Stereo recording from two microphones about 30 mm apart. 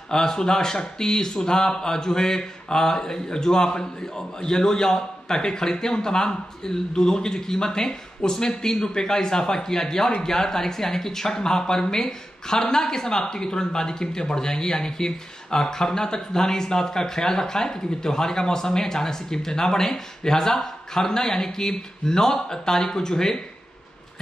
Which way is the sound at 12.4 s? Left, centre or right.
Left.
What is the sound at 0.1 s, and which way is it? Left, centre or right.
A man's voice, centre.